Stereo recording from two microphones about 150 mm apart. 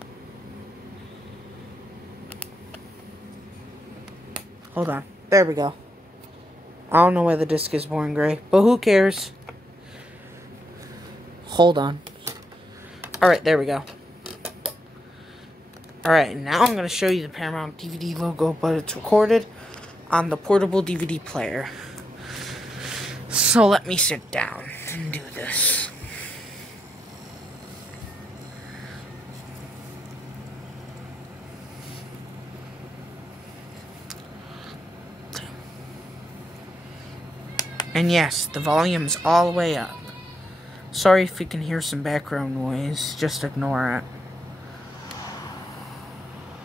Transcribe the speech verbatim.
Hold on. There we go. I don't know why the disc is born gray, but who cares? Hold on. Alright, there we go. Alright, now I'm going to show you the Paramount D V D logo, but it's recorded on the portable D V D player. So let me sit down and do this. And yes, the volume's all the way up. Sorry if you can hear some background noise, just ignore it.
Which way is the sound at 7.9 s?
5° right (ahead or behind).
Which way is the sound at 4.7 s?
15° right (ahead or behind).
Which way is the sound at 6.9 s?
10° right (ahead or behind).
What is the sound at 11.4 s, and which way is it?
Speech, 30° right (ahead or behind).